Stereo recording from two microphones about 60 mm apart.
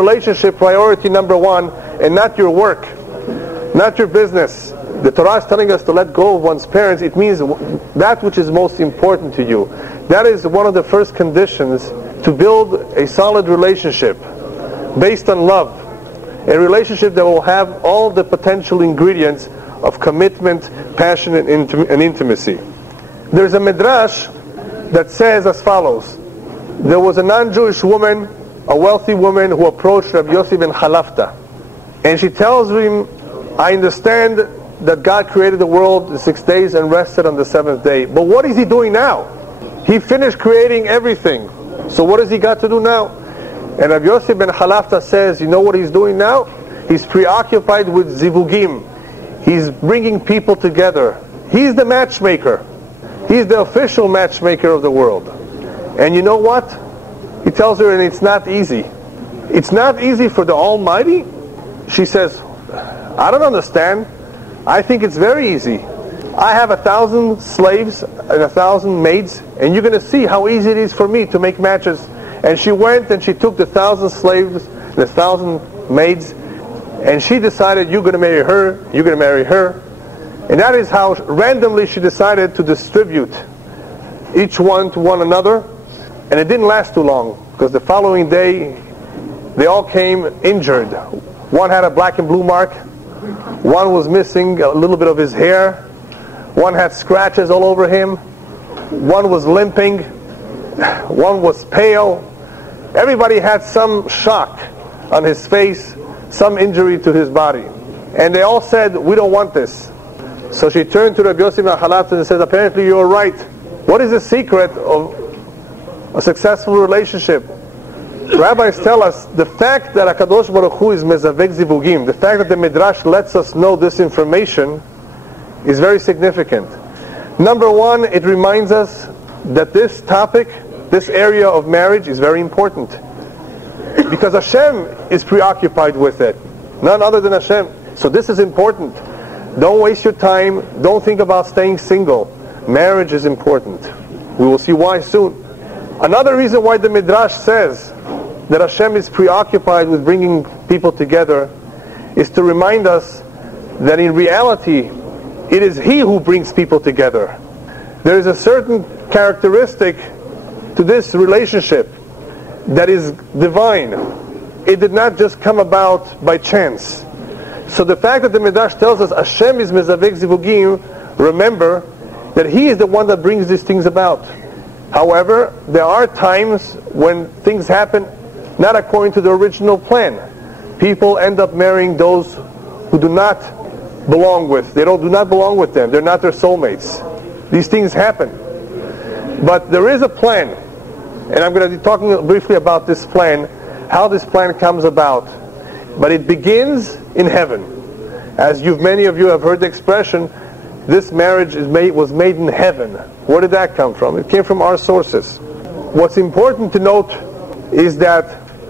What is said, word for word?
relationship priority number one, and not your work, not your business. The Torah is telling us to let go of one's parents. It means that which is most important to you. That is one of the first conditions to build a solid relationship based on love. A relationship that will have all the potential ingredients of commitment, passion, and, intim- and intimacy. There's a midrash that says as follows. There was a non-Jewish woman, a wealthy woman, who approached Rabbi Yossi ben Chalafta. And she tells him, I understand that God created the world in six days and rested on the seventh day. But what is He doing now? He finished creating everything. So what has He got to do now? And Rabbi Yossi ben Chalafta says, you know what He's doing now? He's preoccupied with zivugim. He's bringing people together. He's the matchmaker. He's the official matchmaker of the world. And you know what? He tells her, and it's not easy. It's not easy for the Almighty? She says, I don't understand. I think it's very easy. I have a thousand slaves and a thousand maids, and you're going to see how easy it is for me to make matches. And she went and she took the thousand slaves, the thousand maids, and she decided, you're going to marry her, you're going to marry her. And that is how randomly she decided to distribute each one to one another. And it didn't last too long, because the following day they all came injured. One had a black and blue mark. One was missing a little bit of his hair. One had scratches all over him. One was limping. One was pale. Everybody had some shock on his face, some injury to his body. And they all said, we don't want this. So she turned to Rabbi Yossi ben Chalafta and said, apparently you're right. What is the secret of a successful relationship? Rabbis tell us the fact that HaKadosh Baruch Hu is mezavek zivugim, the fact that the Midrash lets us know this information is very significant. Number one, it reminds us that this topic, this area of marriage is very important. Because Hashem is preoccupied with it. None other than Hashem. So this is important. Don't waste your time. Don't think about staying single. Marriage is important. We will see why soon. Another reason why the Midrash says that Hashem is preoccupied with bringing people together is to remind us that in reality it is He who brings people together. There is a certain characteristic to this relationship that is divine. It did not just come about by chance. So the fact that the Midrash tells us Hashem is mezavek zivugim, remember that He is the one that brings these things about. However, there are times when things happen not according to the original plan. People end up marrying those who do not belong with. They don't do not belong with them. They're not their soulmates. These things happen. But there is a plan. And I'm going to be talking briefly about this plan, how this plan comes about. But it begins in heaven. As you've, many of you have heard the expression, this marriage is made, was made in heaven. Where did that come from? It came from our sources. What's important to note is that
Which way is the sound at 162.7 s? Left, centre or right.
Right.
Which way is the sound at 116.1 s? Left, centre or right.
Right.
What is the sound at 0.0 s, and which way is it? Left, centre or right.
A man's voice, right.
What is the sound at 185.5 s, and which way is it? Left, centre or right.
A man's voice, right.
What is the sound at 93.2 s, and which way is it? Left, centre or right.
A man's voice, right.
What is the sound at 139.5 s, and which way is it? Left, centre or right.
A man's voice, right.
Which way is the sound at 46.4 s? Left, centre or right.
Right.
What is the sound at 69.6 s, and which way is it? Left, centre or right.
A man's voice, right.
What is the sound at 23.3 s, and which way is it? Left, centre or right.
A man's voice, right.